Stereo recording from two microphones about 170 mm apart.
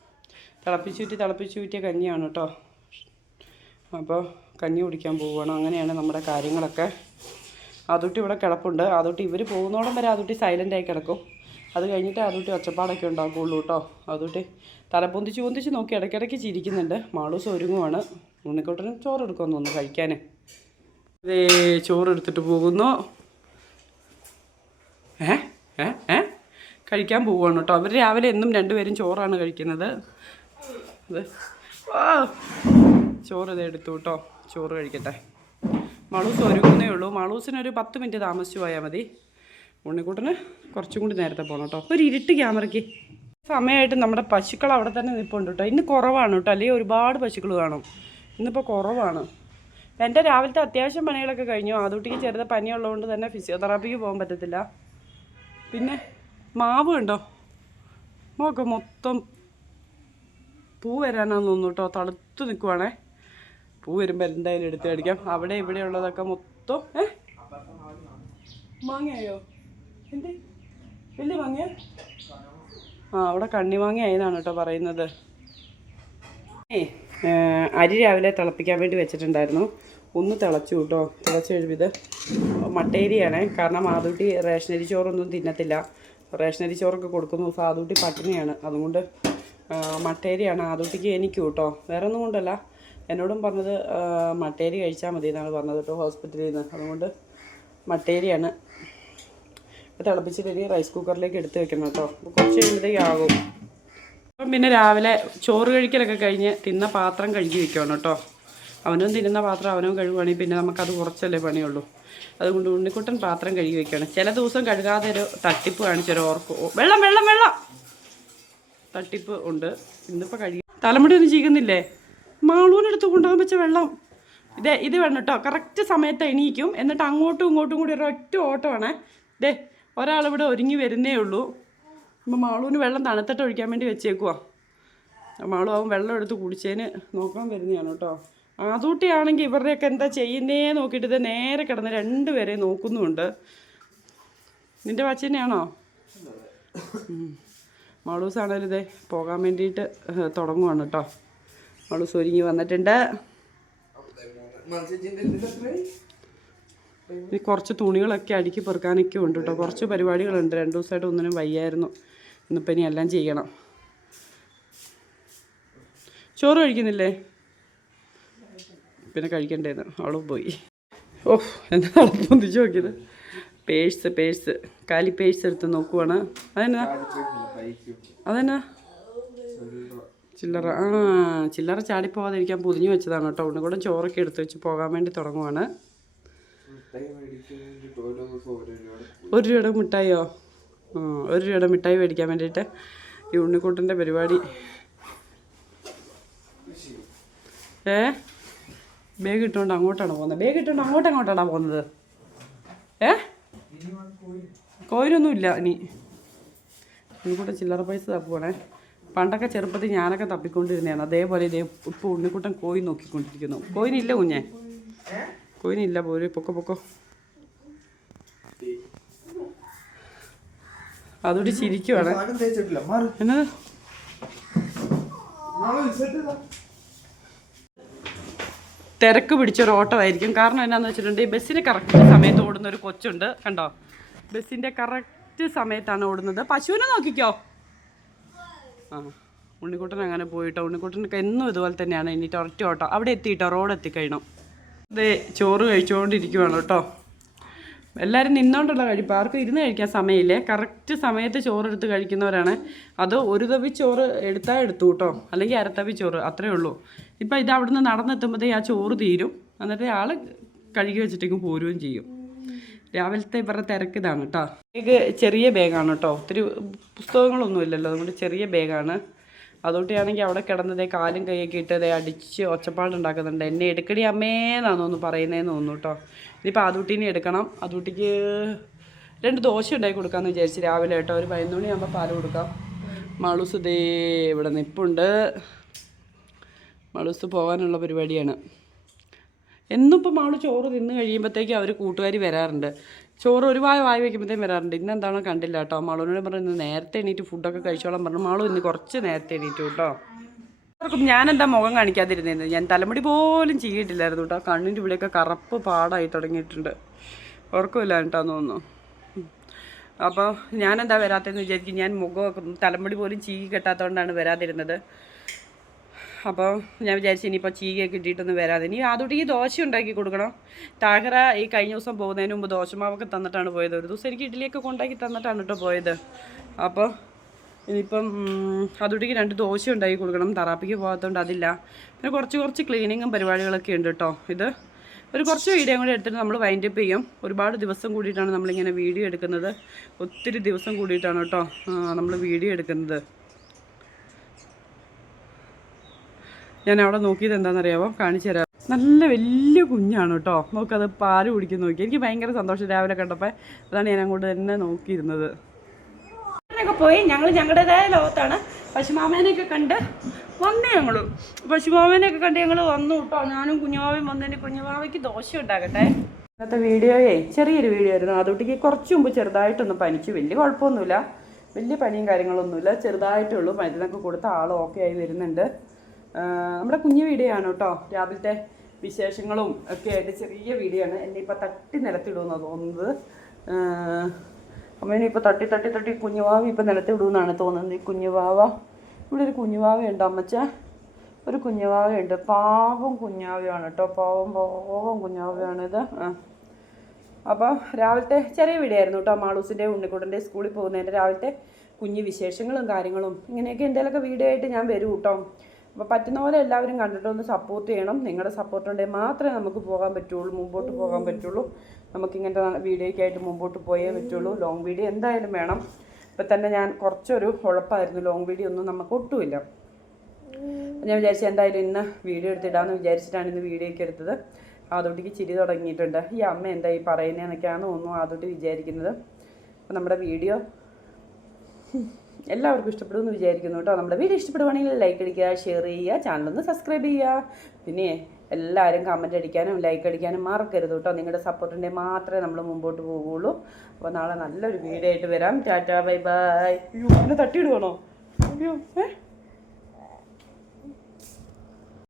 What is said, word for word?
തിളപ്പിച്ചൂറ്റി തിളപ്പിച്ചൂറ്റിയ കഞ്ഞിയാണ് കേട്ടോ. അപ്പോൾ കഞ്ഞി കുടിക്കാൻ പോവുകയാണ്. അങ്ങനെയാണ് നമ്മുടെ കാര്യങ്ങളൊക്കെ. അതുട്ടി ഇവിടെ കിടപ്പുണ്ട്. അതുട്ടി ഇവർ പോകുന്നോടം വരെ അതുട്ടി സൈലൻ്റായി കിടക്കും. അത് കഴിഞ്ഞിട്ട് അതുട്ടി ഒച്ചപ്പാടൊക്കെ ഉണ്ടാക്കുകയുള്ളൂ കേട്ടോ. അതുട്ടി തലപ്പൊന്തിച്ച് പൊന്തിച്ച് നോക്കി ഇടയ്ക്കിടയ്ക്ക് ചിരിക്കുന്നുണ്ട്. മാളൂസ് ഒരുങ്ങുവാണ്. ഉണ്ണിക്കുട്ടനും ചോറ് എടുക്കുമെന്ന് തോന്നുന്നു കഴിക്കാൻ. ഇതേ ചോറ് എടുത്തിട്ട് പോകുന്നു. ഏ ഏ ഏ കഴിക്കാൻ പോവുകയാണ് കേട്ടോ. അവർ രാവിലെ എന്നും രണ്ടുപേരും ചോറാണ് കഴിക്കുന്നത്. അത് ഓ ചോറ് ഇത് എടുത്തു കേട്ടോ. ചോറ് കഴിക്കട്ടെ. മാളൂസ് ഒരുങ്ങുന്നേ ഉള്ളൂ. മാളൂസിനൊരു പത്ത് മിനിറ്റ് താമസിച്ച് പോയാൽ മതി. ഉണ്ണിക്കുട്ടന് കുറച്ചും കൂടി നേരത്തെ പോകണം കേട്ടോ. ഒരു ഇരുട്ട് ക്യാമറയ്ക്ക് സമയമായിട്ട് നമ്മുടെ പശുക്കൾ അവിടെ തന്നെ നിൽപ്പുണ്ട് കേട്ടോ. ഇന്ന് കുറവാണ് കേട്ടോ. അല്ലെങ്കിൽ ഒരുപാട് പശുക്കൾ കാണും. ഇന്നിപ്പോൾ കുറവാണ്. എൻ്റെ രാവിലത്തെ അത്യാവശ്യം പണികളൊക്കെ കഴിഞ്ഞു. അതുട്ടിക്ക് ചെറുത് പനിയുള്ളതുകൊണ്ട് തന്നെ ഫിസിയോതെറാപ്പിക്ക് പോകാൻ പറ്റത്തില്ല. പിന്നെ മാവ് ഉണ്ടോ നോക്ക്, മൊത്തം പൂ വരാനാന്ന് തോന്നുന്നു കേട്ടോ. തളുത്ത് നിൽക്കുവാണേ. പൂ വരുമ്പോൾ എന്തായാലും എടുത്ത് അടിക്കാം. അവിടെ ഇവിടെ ഉള്ളതൊക്കെ മൊത്തം ഏ മാങ്ങയായോ? എന്ത് വലിയ മാങ്ങ? ആ അവിടെ കണ്ണിമാങ്ങ ആയതാണ് കേട്ടോ പറയുന്നത്. ഏ അരി രാവിലെ തിളപ്പിക്കാൻ വേണ്ടി വെച്ചിട്ടുണ്ടായിരുന്നു. ഒന്ന് തിളച്ചു കേട്ടോ. തിളച്ച് കഴിയുമ്പോൾ മട്ടേരിയാണ്. കാരണം ആദൂട്ടി റേഷനരി ചോറൊന്നും തിന്നത്തില്ല. റേഷനരി ചോറൊക്കെ കൊടുക്കുന്ന ദിവസം ആദൂട്ടി പട്ടിണിയാണ്. അതുകൊണ്ട് മട്ടേരിയാണ് ആദൂട്ടിക്ക് എനിക്ക് കേട്ടോ. വേറെ ഒന്നും കൊണ്ടല്ല. എന്നോടും പറഞ്ഞത് മട്ടേരി കഴിച്ചാൽ മതി എന്നാണ് പറഞ്ഞത് കേട്ടോ ഹോസ്പിറ്റലിൽ നിന്ന്. അതുകൊണ്ട് മട്ടേരിയാണ്. തിളപ്പിച്ചിട്ട് റൈസ് കുക്കറിലേക്ക് എടുത്ത് വെക്കണം കേട്ടോ. കുറച്ച് കഴിയുമ്പോഴത്തേക്ക് ആകും. അപ്പം പിന്നെ രാവിലെ ചോറ് കഴിക്കലൊക്കെ കഴിഞ്ഞ് തിന്ന പാത്രം കഴുകി വെക്കണം കേട്ടോ. അവനും തിന്നുന്ന പാത്രം അവനും കഴുകുകയാണെങ്കിൽ പിന്നെ നമുക്കത് കുറച്ചല്ലേ പണിയുള്ളൂ. അതുകൊണ്ട് ഉണ്ണിക്കുട്ടൻ പാത്രം കഴുകി വെക്കുകയാണ്. ചില ദിവസം കഴുകാതെ ഒരു തട്ടിപ്പ് കാണിച്ചൊരു ഓർക്ക് വെള്ളം വെള്ളം വെള്ളം തട്ടിപ്പ് ഉണ്ട്. ഇന്നിപ്പോൾ കഴുകി തലമുടി ഒന്നും ചെയ്യുന്നില്ലേ? മാളൂനെടുത്ത് കൊണ്ടുപോകാൻ വെച്ച വെള്ളം ഇതേ ഇത് വേണം കേട്ടോ. കറക്റ്റ് സമയത്ത് എണീക്കും. എന്നിട്ട് അങ്ങോട്ടും ഇങ്ങോട്ടും കൂടി ഒരു ഒറ്റ ഓട്ടമാണ്. ദേ ഒരാളിവിടെ ഒരുങ്ങി വരുന്നേ ഉള്ളൂ. അപ്പോൾ മാളൂന് വെള്ളം തണുത്തിട്ട് ഒഴിക്കാൻ വേണ്ടി വെച്ചേക്കുവാ. മാളു അവൻ വെള്ളം എടുത്ത് കുടിച്ചതിന് നോക്കാൻ വരുന്നതാണ് കേട്ടോ. ആദൂട്ടിയാണെങ്കിൽ ഇവരുടെയൊക്കെ എന്താ ചെയ്യുന്നേ നോക്കിയിട്ട് ഇത് നേരെ കിടന്ന് രണ്ടുപേരെ നോക്കുന്നുമുണ്ട്. നിൻ്റെ വച്ചനെയാണോ? മാളൂസാണേലും ഇതേ പോകാൻ വേണ്ടിയിട്ട് തുടങ്ങുവാണ് കേട്ടോ. മാളൂസ് ഒരുങ്ങി വന്നിട്ടുണ്ട്. ഇനി കുറച്ച് തുണികളൊക്കെ അടുക്കി പെറുക്കാനൊക്കെ ഉണ്ട് കേട്ടോ. കുറച്ച് പരിപാടികളുണ്ട്. രണ്ട് ദിവസമായിട്ട് ഒന്നിനും വയ്യായിരുന്നു. ഇന്നിപ്പോൾ ഇനി എല്ലാം ചെയ്യണം. ചോറ് കഴിക്കുന്നില്ലേ? പിന്നെ കഴിക്കണ്ടേന്ന് അവളും പോയി. ഓ എന്താ തളപ്പൊന്തിച്ച് നോക്കിയത്? പേഴ്സ് പേഴ്സ് കാലി പേഴ്സ് എടുത്ത് നോക്കുവാണ്. അതെന്നാ അതെന്നാ ചില്ലറ. ആ ചില്ലറ ചാടിപ്പോകാതിരിക്കാൻ പൊതിഞ്ഞു വെച്ചതാണ് കേട്ടോ. ഉണ്ടെ കൂടെ ചോറൊക്കെ എടുത്ത് വെച്ച് പോകാൻ വേണ്ടി തുടങ്ങുവാണ്. ഒരു രൂപയുടെ മിഠായിയോ? ആ ഒരു രൂപയുടെ മിഠായി മേടിക്കാൻ വേണ്ടിയിട്ട് ഈ ഉണ്ണിക്കുട്ടൻ്റെ പരിപാടി. ഏ ബാഗ് ഇട്ടുകൊണ്ട് അങ്ങോട്ടാണ് പോകുന്നത്. ബാഗ് ഇട്ടുകൊണ്ട് അങ്ങോട്ട് അങ്ങോട്ടാണ് പോകുന്നത്. ഏ കോയിനൊന്നും ഇല്ല ഇനി. ഉണ്ണിക്കുട്ടൻ ചില്ലറ പൈസ തപ്പുവാണേ. പണ്ടൊക്കെ ചെറുപ്പത്തിൽ ഞാനൊക്കെ തപ്പിക്കൊണ്ടിരുന്നതാണ്. അതേപോലെ ഇതേ ഇപ്പോൾ ഉണ്ണിക്കുട്ടൻ കോയിൻ നോക്കിക്കൊണ്ടിരിക്കുന്നു. കോയിനില്ല കുഞ്ഞേ, കോയിനില്ല. പോര് പൊക്കോ പൊക്കോ. അതുകൂടി ചിരിക്കുവാണ്. എന്നത് തിരക്ക് പിടിച്ചൊരു ഓട്ടമായിരിക്കും. കാരണം എന്നാന്ന് വെച്ചിട്ടുണ്ടെങ്കിൽ ബസ്സിന് കറക്റ്റ് സമയത്ത് ഓടുന്ന ഒരു കൊച്ചുണ്ട് കണ്ടോ. ബസ്സിൻ്റെ കറക്റ്റ് സമയത്താണ് ഓടുന്നത്. പശുവിനെ നോക്കിക്കോ. ആ ഉണ്ണിക്കുട്ടൻ അങ്ങനെ പോയിട്ടോ. ഉണ്ണിക്കുട്ടനൊക്കെ എന്നും ഇതുപോലെ തന്നെയാണ്. എന്നിട്ട് ഒറ്റ ഓട്ടോ അവിടെ എത്തിയിട്ടോ, റോഡ് എത്തിക്കഴിഞ്ഞു. ഇത് ചോറ് കഴിച്ചുകൊണ്ടിരിക്കുവാണ് കേട്ടോ. എല്ലാവരും നിന്നോണ്ടുള്ള കഴിപ്പ്, ആർക്കും ഇരുന്ന് കഴിക്കാൻ സമയമില്ലേ. കറക്റ്റ് സമയത്ത് ചോറെടുത്ത് കഴിക്കുന്നവരാണ്. അത് ഒരു തവി ചോറ് എടുത്താൽ എടുത്തു കേട്ടോ, അല്ലെങ്കിൽ അരത്തവി ചോറ്, അത്രയേ ഉള്ളൂ. ഇപ്പം ഇത് അവിടെ നിന്ന് നടന്നെത്തുമ്പോഴത്തേക്ക് ആ ചോറ് തീരും. എന്നിട്ട് ആൾ കഴുകി വെച്ചിട്ടേക്കും പോരുകയും ചെയ്യും. രാവിലത്തെ ഇവരുടെ തിരക്ക് ഇതാണ് കേട്ടോ. ബാഗ് ചെറിയ ബാഗാണ് കേട്ടോ, ഒത്തിരി പുസ്തകങ്ങളൊന്നും ഇല്ലല്ലോ, അതുകൊണ്ട് ചെറിയ ബാഗാണ്. അതുകൊണ്ടാണെങ്കിൽ അവിടെ കിടന്നതേ കാലും കൈയൊക്കെ ഇട്ട് അതേ അടിച്ച് ഒച്ചപ്പാടുണ്ടാക്കുന്നുണ്ട്. എന്നെ എടുക്കടി അമ്മേന്നാന്നൊന്ന് പറയുന്നതെന്ന് തോന്നുന്നു കേട്ടോ. ഇനിയിപ്പോൾ അതുട്ടിനെ എടുക്കണം. അതുട്ടിക്ക് രണ്ട് ദോശ ഉണ്ടാക്കി കൊടുക്കാമെന്ന് വിചാരിച്ച് രാവിലെ കേട്ടോ. ഒരു പതിനൊന്ന് മണിയാകുമ്പോൾ പാല് കൊടുക്കാം. മളുസ് ദേ ഇവിടെ നിൽപ്പുണ്ട്. മളുസ് പോകാനുള്ള പരിപാടിയാണ്. എന്നും ഇപ്പോൾ മാള് ചോറ് തിന്ന് കഴിയുമ്പോഴത്തേക്കും അവർ കൂട്ടുകാരി വരാറുണ്ട്. ചോറ് ഒരു വായ വായി വയ്ക്കുമ്പോഴത്തേക്കും വരാറുണ്ട്. ഇന്നെന്താണോ കണ്ടില്ല കേട്ടോ. മാളുവിനോട് പറഞ്ഞു നേരത്തെ എണീറ്റ് ഫുഡൊക്കെ കഴിച്ചോളാൻ പറഞ്ഞു. മാളു ഇന്ന് കുറച്ച് നേരത്തെ എണീറ്റു കേട്ടോ. അവർക്കും ഞാനെന്താ മുഖം കാണിക്കാതിരുന്നത്, ഞാൻ തലമുടി പോലും ചെയ്തിട്ടില്ലായിരുന്നു കേട്ടോ. കണ്ണിൻ്റെ ഇവിടെയൊക്കെ കറുപ്പ് പാടായി തുടങ്ങിയിട്ടുണ്ട്. ഉറക്കമില്ല കേട്ടാന്ന് തോന്നുന്നു. അപ്പോൾ ഞാനെന്താ വരാത്തതെന്ന് വിചാരിക്കും. ഞാൻ മുഖമൊക്കെ തലമുടി പോലും ചീകി കെട്ടാത്തതുകൊണ്ടാണ് വരാതിരുന്നത്. അപ്പോൾ ഞാൻ വിചാരിച്ചു ഇനിയിപ്പോൾ ചീകയൊക്കെ ഇട്ടിട്ടൊന്നും വരാതെ. ഇനി അതുകൊണ്ടിക്ക് ദോശ ഉണ്ടാക്കി കൊടുക്കണം. താഹറ ഈ കഴിഞ്ഞ ദിവസം പോകുന്നതിന് മുമ്പ് ദോശമാവൊക്കെ തന്നിട്ടാണ് പോയത്. ഒരു ദിവസം എനിക്ക് ഇഡ്ഡലിയൊക്കെ കൊണ്ടാക്കി തന്നിട്ടാണ് കേട്ടോ പോയത്. അപ്പോൾ ഇനിയിപ്പം അതുകൊണ്ടിക്ക് രണ്ട് ദോശ ഉണ്ടാക്കി കൊടുക്കണം. തെറാപ്പിക്ക് പോകാത്തതുകൊണ്ട് അതില്ല. പിന്നെ കുറച്ച് കുറച്ച് ക്ലീനിങ്ങും പരിപാടികളൊക്കെ ഉണ്ട് കേട്ടോ. ഇത് ഒരു കുറച്ച് വീഡിയോ കൂടി എടുത്തിട്ട് നമ്മൾ വൈൻഡ് അപ്പ് ചെയ്യും. ഒരുപാട് ദിവസം കൂടിയിട്ടാണ് നമ്മളിങ്ങനെ വീഡിയോ എടുക്കുന്നത്. ഒത്തിരി ദിവസം കൂടിയിട്ടാണ് കേട്ടോ നമ്മൾ വീഡിയോ എടുക്കുന്നത്. ഞാൻ അവിടെ നോക്കിയത് എന്താണെന്നറിയാമോ, കാണിച്ചു തരാം. നല്ല വലിയ കുഞ്ഞാണ് കേട്ടോ. നോക്കത് പാല് കുടിക്കുന്ന നോക്കി. എനിക്ക് ഭയങ്കര സന്തോഷം രാവിലെ കണ്ടപ്പോൾ. അതാണ് ഞാൻ അങ്ങോട്ട് തന്നെ നോക്കിയിരുന്നത്. ഒക്കെ പോയി ഞങ്ങൾ ഞങ്ങളുടേതായ ലോകത്താണ്. പശുമാമേനെയൊക്കെ കണ്ട് വന്നു ഞങ്ങൾ. പശുമാമേനെയൊക്കെ കണ്ട് ഞങ്ങൾ വന്നു കേട്ടോ. ഞാനും കുഞ്ഞുമാവയും വന്നതിന് കുഞ്ഞുമാവയ്ക്ക് ദോശ ഉണ്ടാകട്ടെ. ഇന്നത്തെ വീഡിയോയെ ചെറിയൊരു വീഡിയോ ആയിരുന്നു. അതുകൊണ്ടിക്ക് കുറച്ച് മുമ്പ് ചെറുതായിട്ടൊന്ന് പനിച്ചു. വലിയ കുഴപ്പമൊന്നുമില്ല, വലിയ പനിയും കാര്യങ്ങളൊന്നുമില്ല, ചെറുതായിട്ടുള്ളൂ. മരുന്നൊക്കെ കൊടുത്ത ആൾ ഓക്കെ ആയി വരുന്നുണ്ട്. നമ്മുടെ കുഞ്ഞു വീഡിയോ ആണ് കേട്ടോ. രാവിലത്തെ വിശേഷങ്ങളും ഒക്കെ ആയിട്ട് ചെറിയ വീഡിയോ ആണ്. എന്നെ ഇപ്പോൾ തട്ടി നിലത്തിടുമെന്നാണ് തോന്നുന്നത്. അമ്മേനെ ഇപ്പോൾ തട്ടി തട്ടി തട്ടി കുഞ്ഞുവാവ ഇപ്പോൾ നിലത്തിടുമെന്നാണ് തോന്നുന്നത്. ഈ കുഞ്ഞുവാവ, ഇവിടെ ഒരു കുഞ്ഞുവാവയുണ്ട് അമ്മച്ച, ഒരു കുഞ്ഞുവാവയുണ്ട്. പാവം കുഞ്ഞാവയാണ് കേട്ടോ, പാവം പാവം കുഞ്ഞാവയാണിത്. ആ അപ്പോൾ രാവിലത്തെ ചെറിയ വീഡിയോ ആയിരുന്നു കേട്ടോ. മാളൂസിൻ്റെ ഉണ്ണിക്കുട്ടൻ്റെ സ്കൂളിൽ പോകുന്നതിൻ്റെ രാവിലത്തെ കുഞ്ഞു വിശേഷങ്ങളും കാര്യങ്ങളും ഇങ്ങനെയൊക്കെ എന്തെങ്കിലുമൊക്കെ വീഡിയോ ആയിട്ട് ഞാൻ വരും കേട്ടോ. അപ്പോൾ പറ്റുന്ന പോലെ എല്ലാവരും കണ്ടിട്ടൊന്ന് സപ്പോർട്ട് ചെയ്യണം. നിങ്ങളുടെ സപ്പോർട്ട് ഉണ്ടെങ്കിൽ മാത്രമേ നമുക്ക് പോകാൻ പറ്റുള്ളൂ, മുമ്പോട്ട് പോകാൻ പറ്റുള്ളൂ. നമുക്കിങ്ങനത്തെ വീഡിയോയ്ക്കായിട്ട് മുമ്പോട്ട് പോയേ പറ്റുള്ളൂ. ലോങ് വീഡിയോ എന്തായാലും വേണം. ഇപ്പം തന്നെ ഞാൻ കുറച്ചൊരു ഉഴപ്പായിരുന്നു, ലോങ് വീഡിയോ ഒന്നും നമുക്ക് ഒട്ടുമില്ല. ഞാൻ വിചാരിച്ചു എന്തായാലും ഇന്ന് വീഡിയോ എടുത്തിടാമെന്ന് വിചാരിച്ചിട്ടാണ് ഇന്ന് വീഡിയോയ്ക്ക് എടുത്തത്. ആദോട്ടിക്ക് ചിരി തുടങ്ങിയിട്ടുണ്ട്. ഈ അമ്മ എന്താ ഈ പറയുന്നതെന്നൊക്കെയാണ് തോന്നുന്നു ആദോട്ടി വിചാരിക്കുന്നത്. അപ്പം നമ്മുടെ വീഡിയോ എല്ലാവർക്കും ഇഷ്ടപ്പെടുമെന്ന് വിചാരിക്കുന്നു കേട്ടോ. നമ്മുടെ വീഡിയോ ഇഷ്ടപ്പെടുവാണെങ്കിൽ ലൈക്ക് അടിക്കുക, ഷെയർ ചെയ്യുക, ചാനലൊന്ന് സബ്സ്ക്രൈബ് ചെയ്യുക. പിന്നെ എല്ലാവരും കമൻറ്റ് അടിക്കാനും ലൈക്ക് അടിക്കാനും മറക്കരുത് കേട്ടോ. നിങ്ങളുടെ സപ്പോർട്ടിൻ്റെ മാത്രമേ നമ്മൾ മുമ്പോട്ട് പോകുള്ളൂ. അപ്പോൾ നാളെ നല്ലൊരു വീഡിയോ ആയിട്ട് വരാം. Tata bye bye. അയ്യോ എന്നെ തട്ടിയിടുവാണോ? അയ്യോ ഏ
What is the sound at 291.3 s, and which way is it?
Speech, 5° right (ahead or behind).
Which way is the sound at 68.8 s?
5° right (ahead or behind).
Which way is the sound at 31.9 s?
Centre (ahead or behind).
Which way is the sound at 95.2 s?
5° left (ahead or behind).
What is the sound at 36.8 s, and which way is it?
Speech, centre (ahead or behind).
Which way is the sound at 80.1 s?
15° right (ahead or behind).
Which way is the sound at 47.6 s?
Centre (ahead or behind).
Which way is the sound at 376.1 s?
5° right (ahead or behind).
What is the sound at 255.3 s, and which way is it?
A woman's voice, centre (ahead or behind).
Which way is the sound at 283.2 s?
10° right (ahead or behind).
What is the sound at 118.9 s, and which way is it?
A woman's voice, 5° right (ahead or behind).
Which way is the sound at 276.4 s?
15° left (ahead or behind).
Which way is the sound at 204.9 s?
10° left (ahead or behind).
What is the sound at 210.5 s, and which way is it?
Speech, 15° right (ahead or behind).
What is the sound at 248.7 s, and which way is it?
Speech, 15° right (ahead or behind).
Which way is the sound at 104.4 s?
Centre (ahead or behind).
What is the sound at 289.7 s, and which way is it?
Speech, 15° right (ahead or behind).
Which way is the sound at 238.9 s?
5° left (ahead or behind).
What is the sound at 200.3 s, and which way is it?
Speech, 20° right (ahead or behind).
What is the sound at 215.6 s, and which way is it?
Speech, centre (ahead or behind).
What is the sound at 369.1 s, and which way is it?
A man's voice, 5° left (ahead or behind).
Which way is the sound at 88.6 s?
10° right (ahead or behind).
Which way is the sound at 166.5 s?
5° left (ahead or behind).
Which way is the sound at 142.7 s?
15° left (ahead or behind).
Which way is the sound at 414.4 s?
Centre (ahead or behind).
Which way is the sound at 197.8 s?
Centre (ahead or behind).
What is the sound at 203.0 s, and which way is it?
Speech, centre (ahead or behind).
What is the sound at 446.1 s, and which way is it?
A woman's voice, 15° right (ahead or behind).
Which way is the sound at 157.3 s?
Centre (ahead or behind).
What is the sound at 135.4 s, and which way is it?
A woman's voice, centre (ahead or behind).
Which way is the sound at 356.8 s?
10° left (ahead or behind).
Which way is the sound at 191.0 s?
20° right (ahead or behind).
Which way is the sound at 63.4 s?
10° left (ahead or behind).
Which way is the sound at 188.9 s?
5° right (ahead or behind).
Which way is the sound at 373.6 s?
5° left (ahead or behind).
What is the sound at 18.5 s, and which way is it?
Speech, 15° left (ahead or behind).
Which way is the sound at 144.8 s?
5° right (ahead or behind).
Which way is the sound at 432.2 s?
10° right (ahead or behind).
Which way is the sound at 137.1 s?
25° right (ahead or behind).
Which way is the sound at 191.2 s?
5° right (ahead or behind).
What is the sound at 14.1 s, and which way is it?
Speech, 10° left (ahead or behind).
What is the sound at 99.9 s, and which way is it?
A woman's voice, 10° right (ahead or behind).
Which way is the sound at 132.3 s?
20° left (ahead or behind).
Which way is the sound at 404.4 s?
10° right (ahead or behind).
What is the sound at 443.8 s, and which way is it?
A woman's voice, 10° right (ahead or behind).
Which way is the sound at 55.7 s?
15° left (ahead or behind).